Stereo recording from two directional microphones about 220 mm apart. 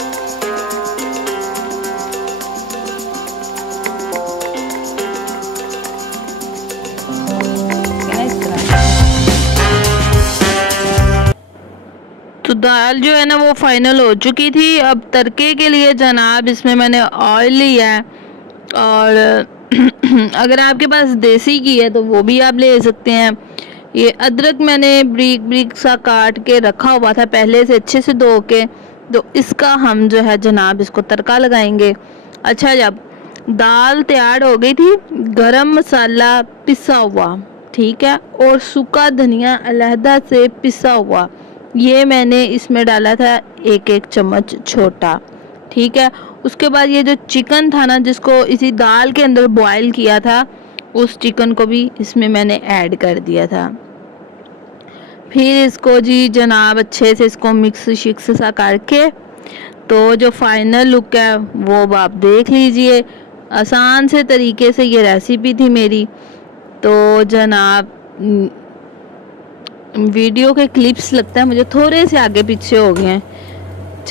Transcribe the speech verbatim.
तो दाल जो है ना वो फाइनल हो चुकी थी। अब तड़के के लिए जनाब इसमें मैंने ऑयल लिया है, और अगर आपके पास देसी घी है तो वो भी आप ले सकते हैं। ये अदरक मैंने ब्रीक ब्रीक सा काट के रखा हुआ था पहले से अच्छे से धो के, तो इसका हम जो है जनाब इसको तड़का लगाएंगे। अच्छा, जब दाल तैयार हो गई थी, गरम मसाला पिसा हुआ, ठीक है, और सूखा धनिया अलहदा से पिसा हुआ, ये मैंने इसमें डाला था एक एक चम्मच छोटा, ठीक है। उसके बाद ये जो चिकन था ना, जिसको इसी दाल के अंदर बॉयल किया था, उस चिकन को भी इसमें मैंने ऐड कर दिया था। फिर इसको जी जनाब अच्छे से इसको मिक्स शिक्स सा करके, तो जो फाइनल लुक है वो आप देख लीजिए। आसान से तरीके से ये रेसिपी थी मेरी। तो जनाब वीडियो के क्लिप्स लगता है मुझे थोड़े से आगे पीछे हो गए हैं।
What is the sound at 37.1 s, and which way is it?
Speech, 45° left (ahead or behind).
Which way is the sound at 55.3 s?
45° left (ahead or behind).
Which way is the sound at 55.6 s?
40° left (ahead or behind).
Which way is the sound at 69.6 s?
40° left (ahead or behind).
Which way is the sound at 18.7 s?
45° left (ahead or behind).